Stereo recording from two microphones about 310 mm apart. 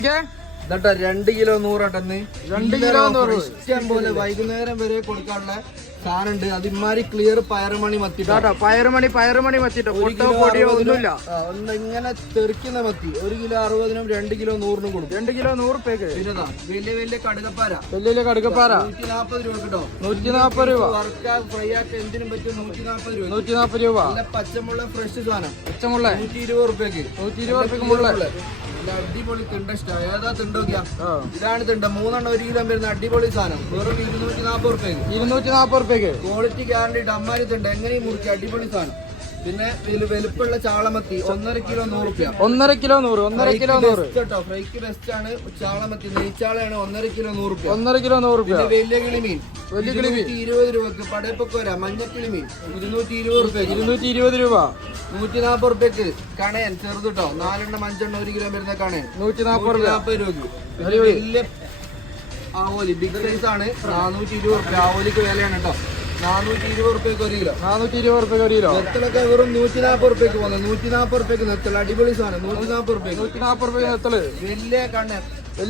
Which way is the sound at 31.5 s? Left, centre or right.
Centre.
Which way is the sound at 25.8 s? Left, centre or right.
Centre.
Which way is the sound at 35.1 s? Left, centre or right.
Centre.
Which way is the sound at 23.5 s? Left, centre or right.
Centre.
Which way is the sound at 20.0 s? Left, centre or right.
Right.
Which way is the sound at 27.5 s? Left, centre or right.
Centre.